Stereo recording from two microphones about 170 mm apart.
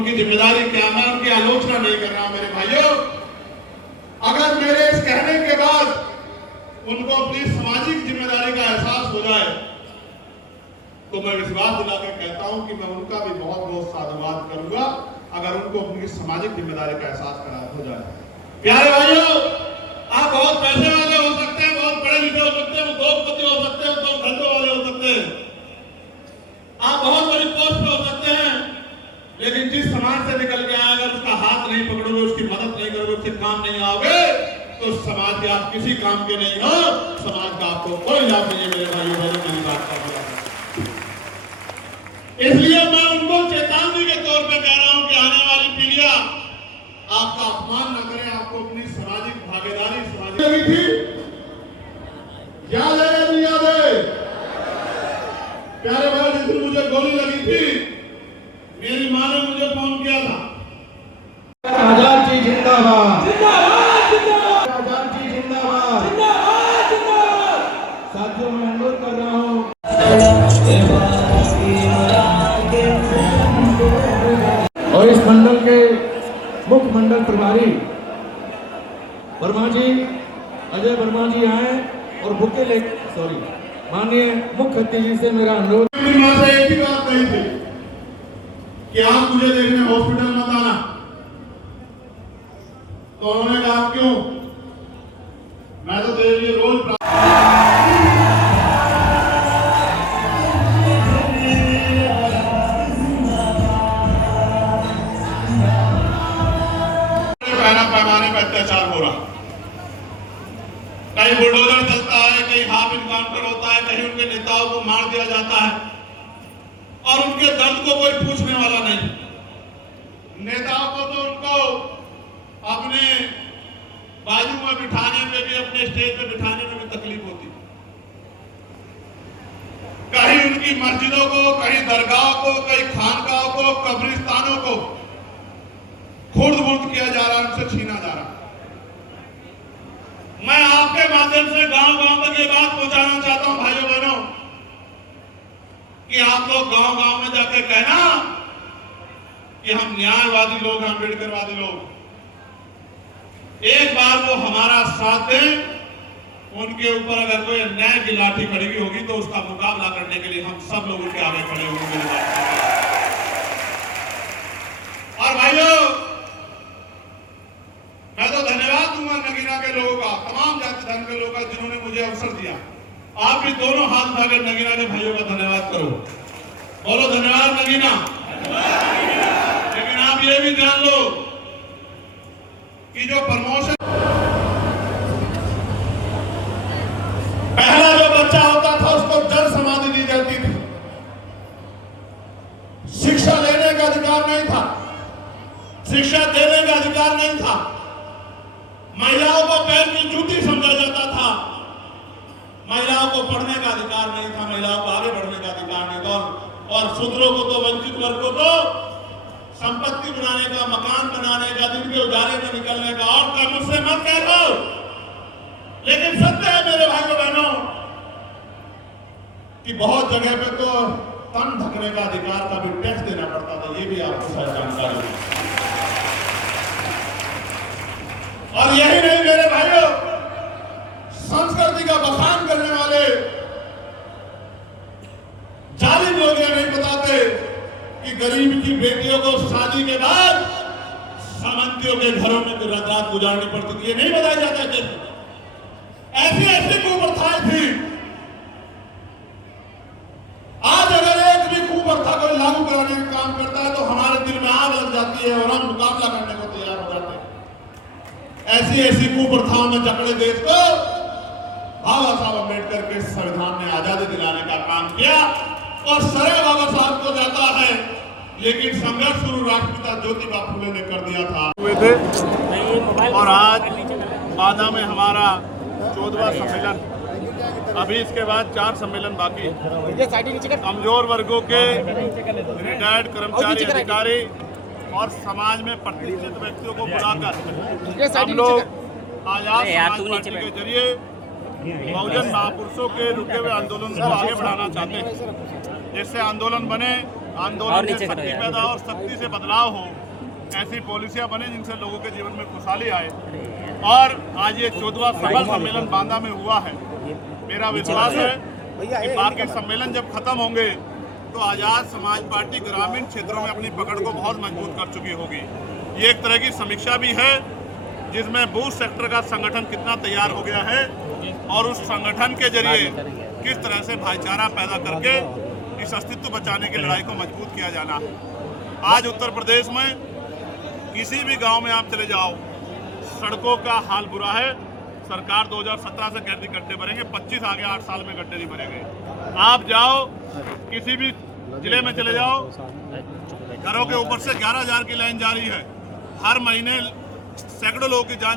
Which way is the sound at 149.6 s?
80° left.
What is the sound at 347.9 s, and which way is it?
A man's voice, 20° left (ahead or behind).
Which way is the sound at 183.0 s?
75° left (ahead or behind).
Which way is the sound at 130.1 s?
85° left.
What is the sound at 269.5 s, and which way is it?
A man's voice, 50° left (ahead or behind).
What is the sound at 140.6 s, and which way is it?
Speech, 80° left.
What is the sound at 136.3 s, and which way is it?
A man's voice, 85° left.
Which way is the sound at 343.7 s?
15° left (ahead or behind).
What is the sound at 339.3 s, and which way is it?
A man's voice, 5° left (ahead or behind).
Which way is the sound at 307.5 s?
15° left (ahead or behind).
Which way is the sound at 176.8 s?
80° left.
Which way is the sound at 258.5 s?
45° left (ahead or behind).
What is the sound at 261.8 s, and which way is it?
A man's voice, 45° left (ahead or behind).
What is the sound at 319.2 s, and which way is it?
Speech, 20° left (ahead or behind).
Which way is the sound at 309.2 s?
15° left (ahead or behind).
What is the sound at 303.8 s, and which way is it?
Speech, 10° left (ahead or behind).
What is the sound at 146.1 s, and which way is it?
Speech, 90° left.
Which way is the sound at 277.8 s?
10° left (ahead or behind).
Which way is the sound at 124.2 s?
90° left.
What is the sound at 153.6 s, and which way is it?
Speech, 85° left.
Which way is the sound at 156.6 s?
75° left (ahead or behind).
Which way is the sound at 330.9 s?
20° left (ahead or behind).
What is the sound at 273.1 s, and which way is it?
Speech, 15° left (ahead or behind).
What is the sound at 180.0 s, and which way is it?
A man's voice, 80° left.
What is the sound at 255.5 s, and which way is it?
A man's voice, 50° left (ahead or behind).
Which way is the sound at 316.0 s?
15° left (ahead or behind).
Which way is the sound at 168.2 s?
75° left (ahead or behind).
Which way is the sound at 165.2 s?
80° left.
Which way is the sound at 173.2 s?
80° left.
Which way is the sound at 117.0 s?
80° left.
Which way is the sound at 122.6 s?
75° left (ahead or behind).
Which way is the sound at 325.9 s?
15° left (ahead or behind).